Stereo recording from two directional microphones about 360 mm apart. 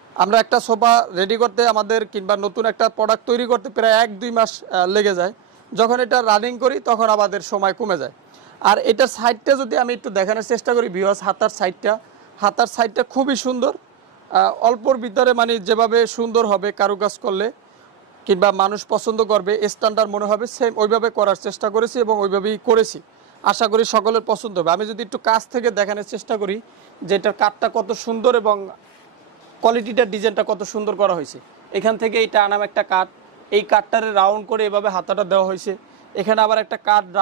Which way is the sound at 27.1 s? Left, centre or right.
Centre.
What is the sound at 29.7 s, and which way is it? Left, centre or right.
Speech, centre.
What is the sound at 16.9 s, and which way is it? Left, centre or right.
Speech, centre.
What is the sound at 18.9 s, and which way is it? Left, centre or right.
Speech, centre.